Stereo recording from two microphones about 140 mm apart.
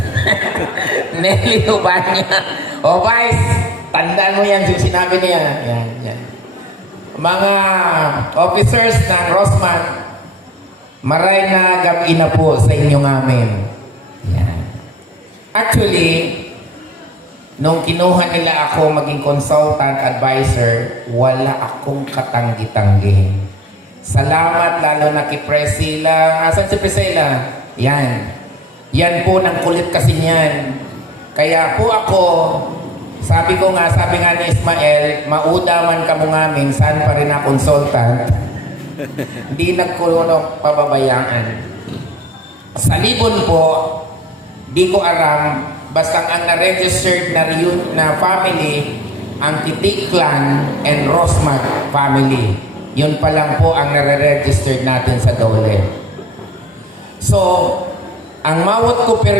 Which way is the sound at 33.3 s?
55° right (ahead or behind).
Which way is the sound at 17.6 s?
60° right (ahead or behind).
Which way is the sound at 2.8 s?
40° right (ahead or behind).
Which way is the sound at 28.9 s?
60° right (ahead or behind).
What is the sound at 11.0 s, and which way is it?
A man's voice, 55° right (ahead or behind).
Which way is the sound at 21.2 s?
55° right (ahead or behind).